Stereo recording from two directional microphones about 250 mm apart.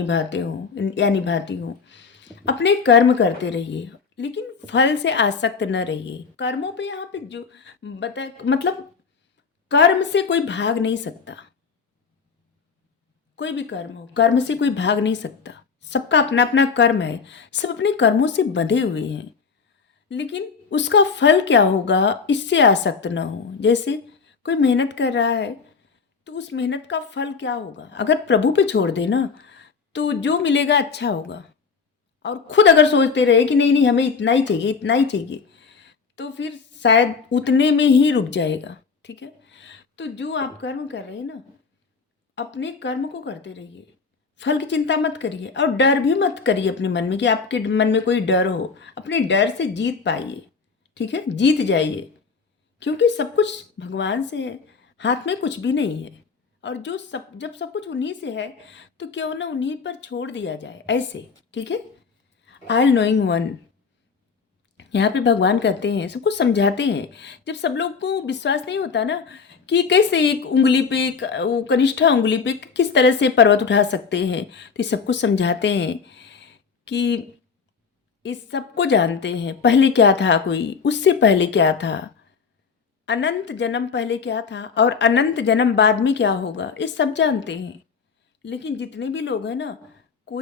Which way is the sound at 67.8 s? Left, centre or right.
Left.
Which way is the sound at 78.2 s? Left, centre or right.
Left.